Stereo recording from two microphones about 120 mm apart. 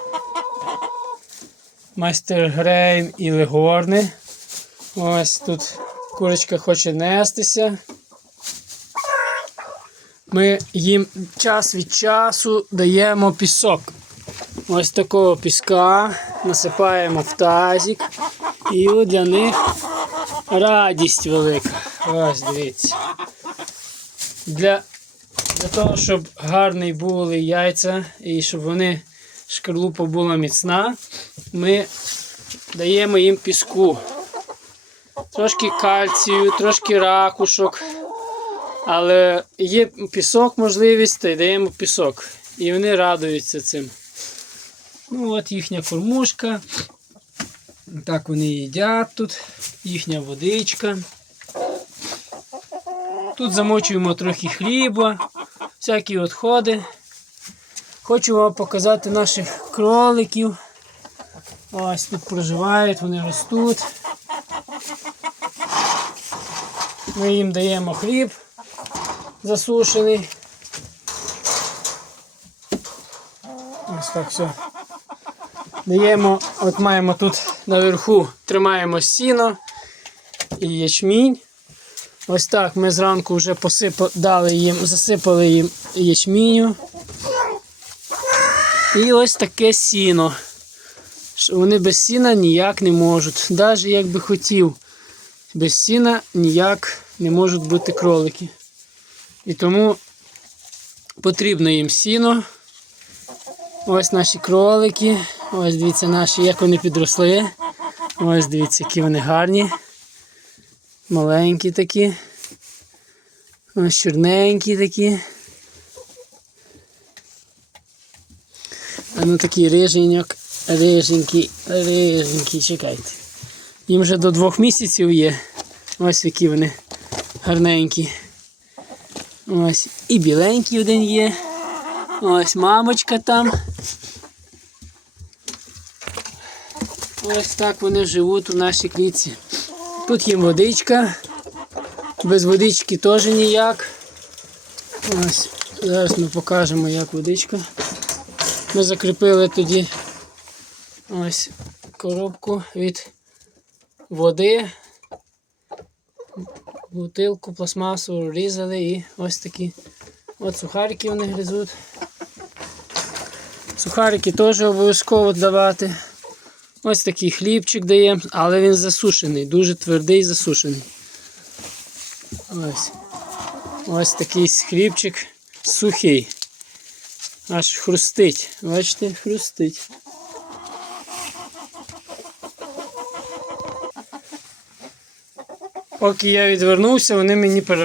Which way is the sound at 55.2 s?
90° right.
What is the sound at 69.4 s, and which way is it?
Speech, 25° right (ahead or behind).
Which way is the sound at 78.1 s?
15° right (ahead or behind).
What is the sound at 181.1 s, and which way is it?
Chicken, 90° right.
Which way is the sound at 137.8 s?
20° right (ahead or behind).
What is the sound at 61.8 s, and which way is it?
Speech, 25° right (ahead or behind).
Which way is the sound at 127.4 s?
40° right (ahead or behind).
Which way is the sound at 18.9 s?
70° right (ahead or behind).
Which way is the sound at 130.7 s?
Centre (ahead or behind).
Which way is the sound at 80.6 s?
10° right (ahead or behind).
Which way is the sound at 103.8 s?
25° right (ahead or behind).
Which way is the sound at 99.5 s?
25° right (ahead or behind).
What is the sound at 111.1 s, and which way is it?
Speech, 25° right (ahead or behind).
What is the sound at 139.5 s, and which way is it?
Bird, 15° right (ahead or behind).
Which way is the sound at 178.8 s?
60° right (ahead or behind).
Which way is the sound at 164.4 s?
25° right (ahead or behind).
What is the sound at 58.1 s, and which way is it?
Speech, 25° right (ahead or behind).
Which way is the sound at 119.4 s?
35° right (ahead or behind).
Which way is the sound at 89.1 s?
5° right (ahead or behind).